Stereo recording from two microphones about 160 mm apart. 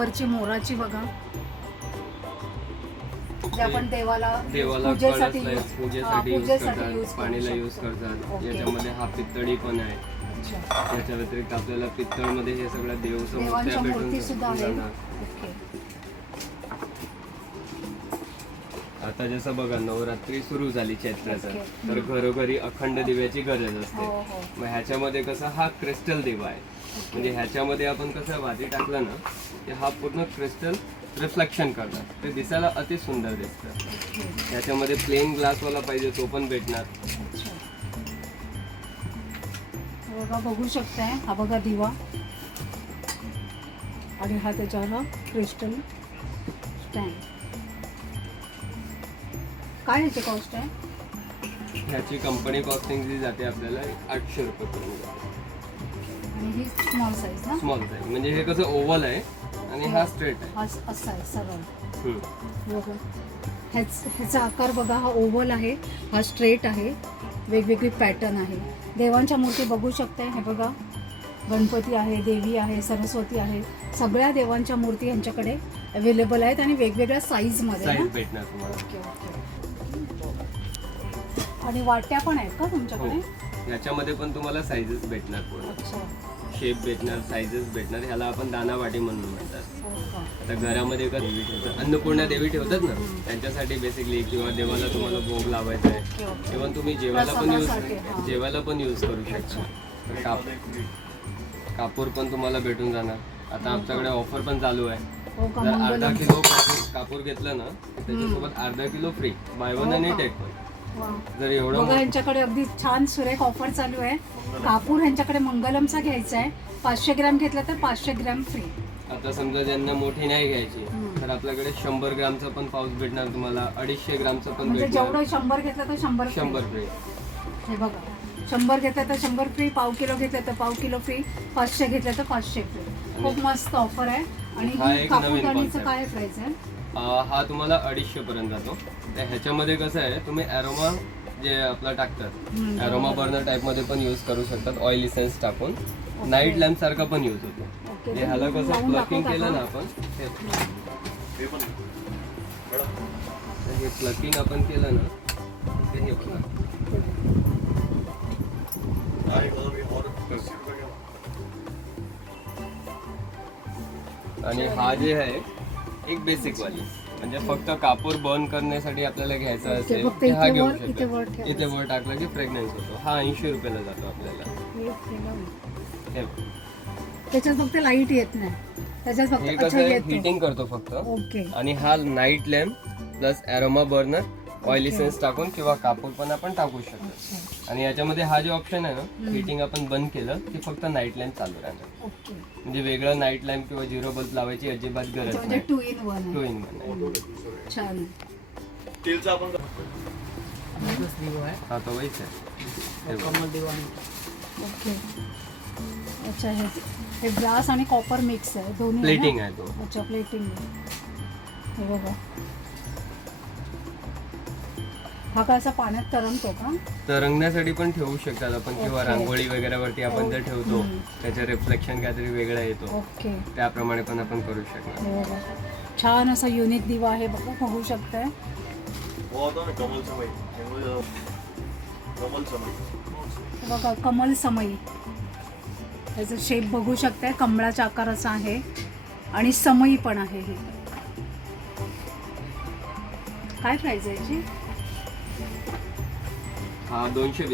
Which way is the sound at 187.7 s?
15° right (ahead or behind).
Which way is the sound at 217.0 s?
Centre (ahead or behind).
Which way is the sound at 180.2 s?
30° right (ahead or behind).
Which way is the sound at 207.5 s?
45° left (ahead or behind).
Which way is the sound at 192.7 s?
15° right (ahead or behind).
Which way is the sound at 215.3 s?
50° left (ahead or behind).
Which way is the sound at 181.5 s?
45° right (ahead or behind).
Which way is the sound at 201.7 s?
Centre (ahead or behind).